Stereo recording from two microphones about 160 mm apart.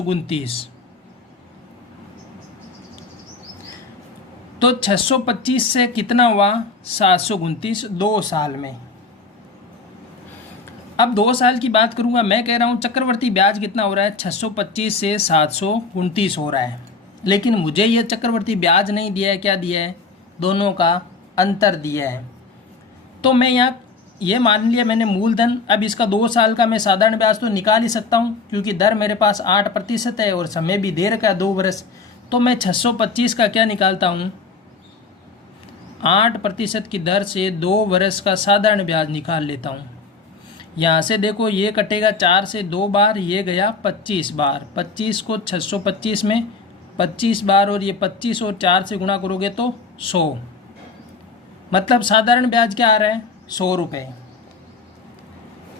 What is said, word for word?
उनतीस। तो छह सौ पच्चीस से कितना हुआ, सात सौ उनतीस, दो साल में। अब दो साल की बात करूंगा, मैं कह रहा हूं चक्रवर्ती ब्याज कितना हो रहा है, छह सौ पच्चीस से सात सौ उनतीस हो रहा है, लेकिन मुझे ये चक्रवर्ती ब्याज नहीं दिया है, क्या दिया है, दोनों का अंतर दिया है। तो मैं यहाँ ये मान लिया मैंने मूलधन, अब इसका दो साल का मैं साधारण ब्याज तो निकाल ही सकता हूँ, क्योंकि दर मेरे पास आठ प्रतिशत है और समय भी दे रखा है दो वर्ष। तो मैं छः सौ पच्चीस का क्या निकालता हूँ, आठ प्रतिशत की दर से दो वर्ष का साधारण ब्याज निकाल लेता हूँ। यहाँ से देखो ये कटेगा चार से दो बार, ये गया पच्चीस बार, पच्चीस को छः सौ पच्चीस में पच्चीस बार और ये पच्चीस और चार से गुणा करोगे तो सौ, मतलब साधारण ब्याज क्या आ रहा है, सौ रुपये।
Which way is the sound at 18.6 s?
40° left (ahead or behind).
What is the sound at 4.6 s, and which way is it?
Speech, 30° left (ahead or behind).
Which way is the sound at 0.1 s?
35° left (ahead or behind).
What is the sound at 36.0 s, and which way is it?
Speech, 35° left (ahead or behind).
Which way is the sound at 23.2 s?
30° left (ahead or behind).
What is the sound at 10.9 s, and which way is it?
Speech, 30° left (ahead or behind).